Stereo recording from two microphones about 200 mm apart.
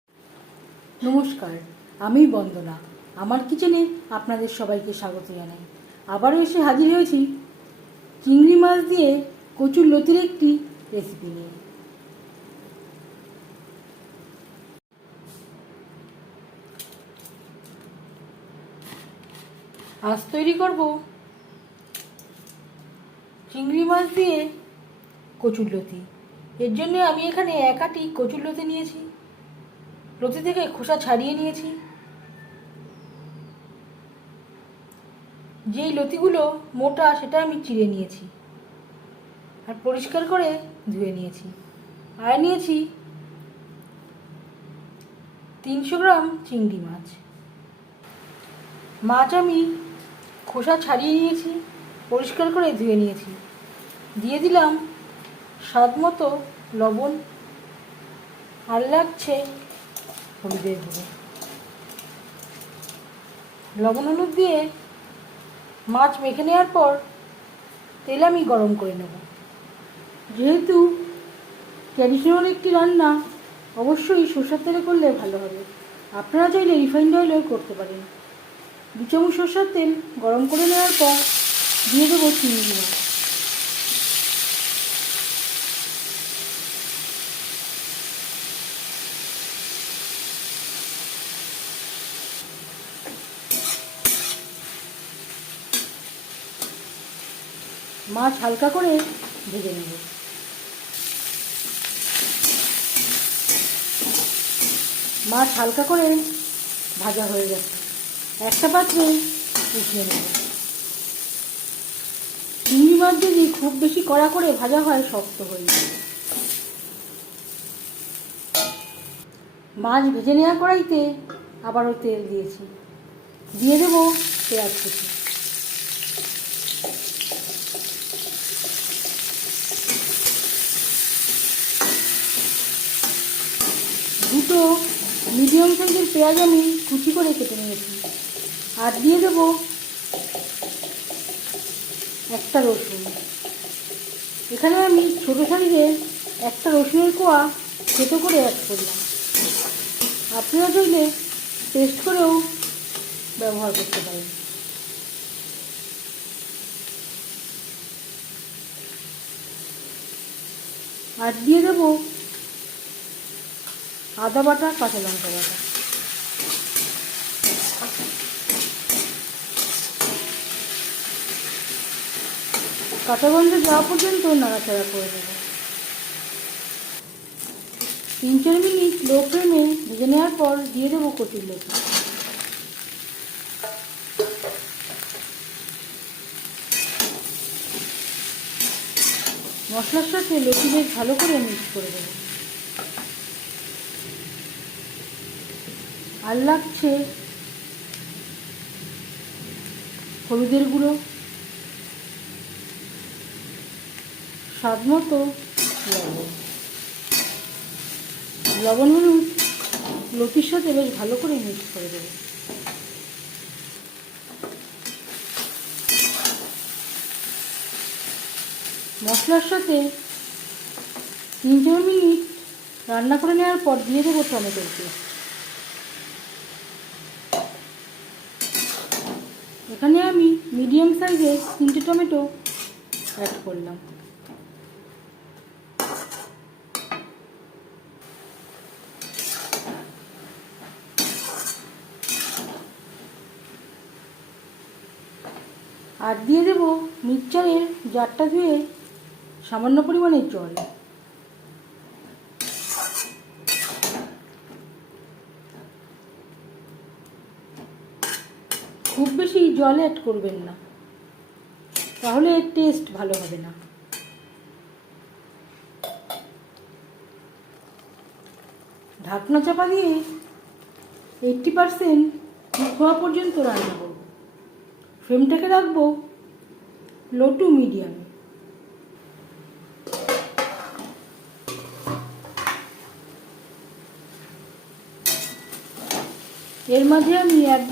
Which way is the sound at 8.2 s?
15° right (ahead or behind).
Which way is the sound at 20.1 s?
5° right (ahead or behind).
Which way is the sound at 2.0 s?
15° right (ahead or behind).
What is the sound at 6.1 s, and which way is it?
A woman's voice, 15° right (ahead or behind).